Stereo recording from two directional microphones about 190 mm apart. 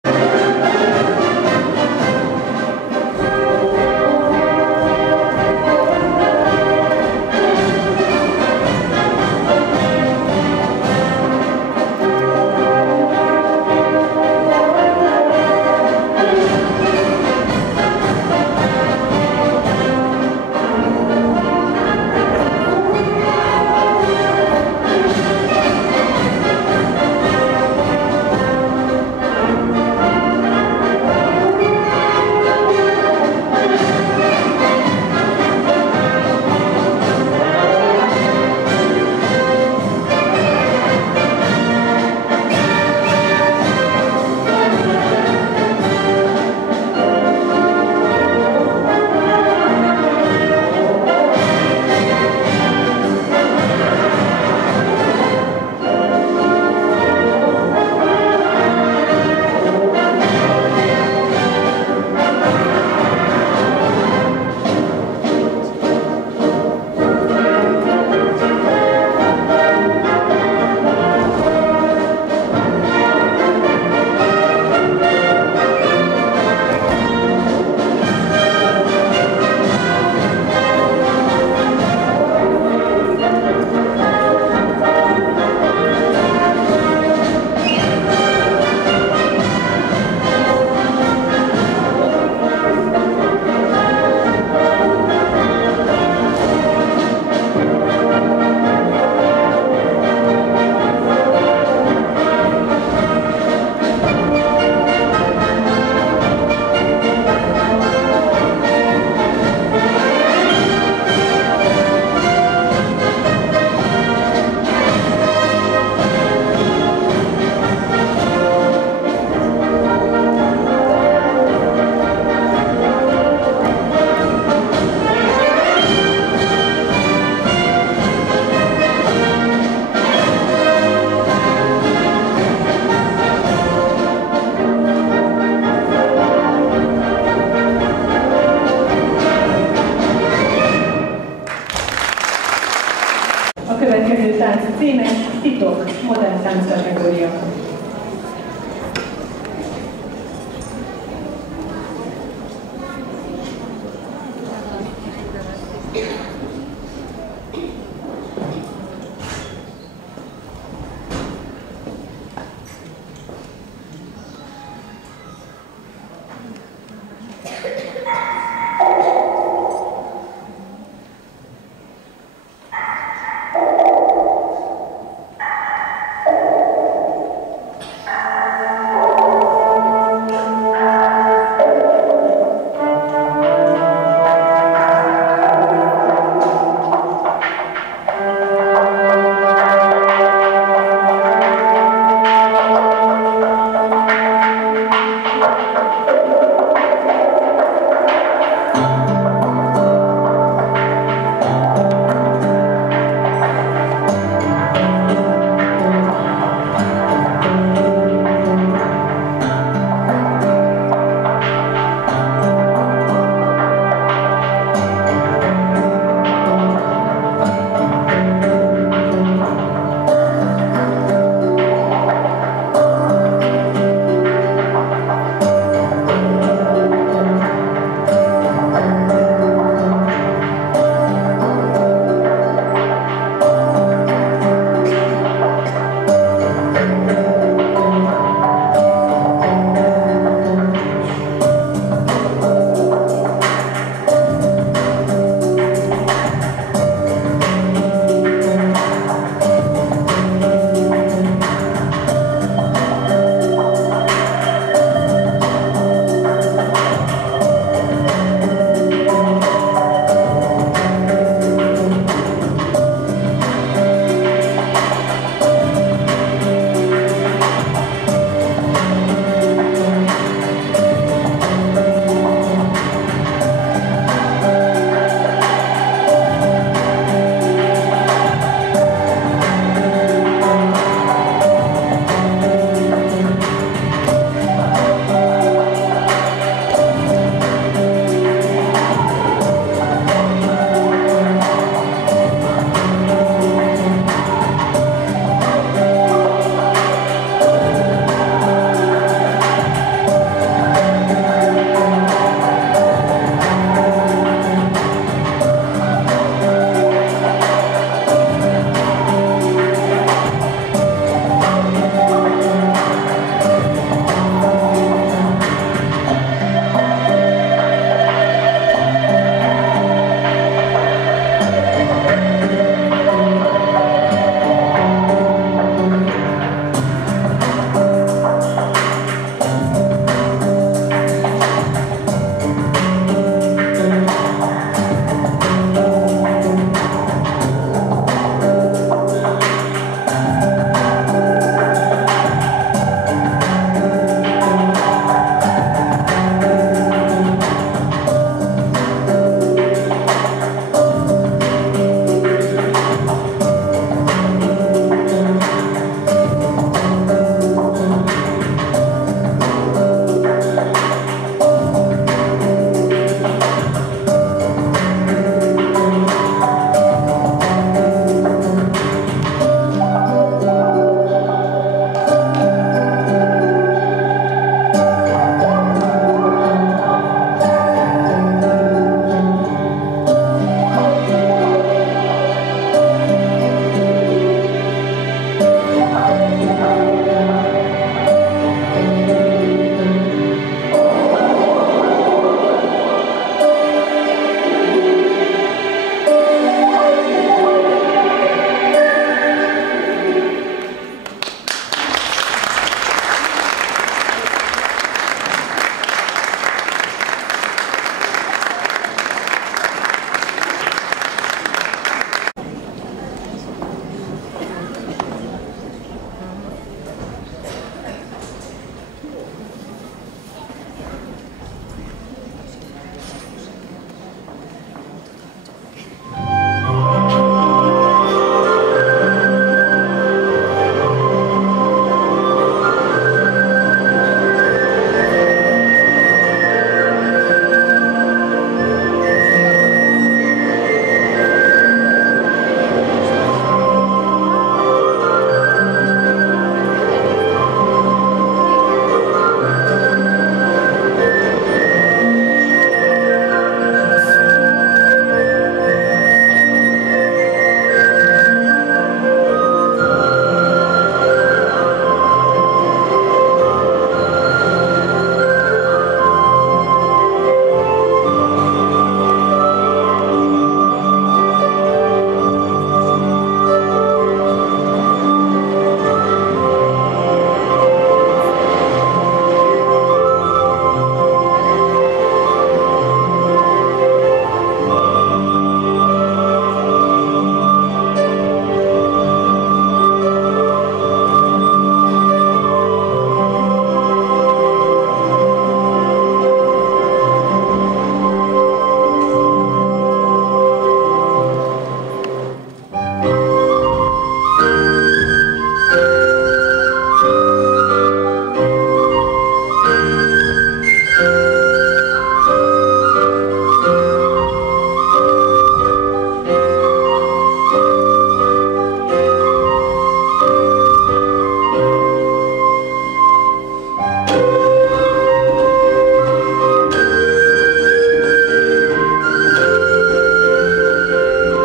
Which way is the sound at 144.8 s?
15° right (ahead or behind).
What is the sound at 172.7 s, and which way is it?
Dog, 30° right (ahead or behind).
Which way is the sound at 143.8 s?
20° right (ahead or behind).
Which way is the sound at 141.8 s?
30° right (ahead or behind).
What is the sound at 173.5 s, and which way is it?
Sonar, 30° right (ahead or behind).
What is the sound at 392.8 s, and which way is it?
Music, 20° right (ahead or behind).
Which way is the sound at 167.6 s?
20° right (ahead or behind).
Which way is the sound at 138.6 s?
15° right (ahead or behind).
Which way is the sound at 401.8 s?
15° right (ahead or behind).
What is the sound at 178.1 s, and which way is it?
Music, 30° right (ahead or behind).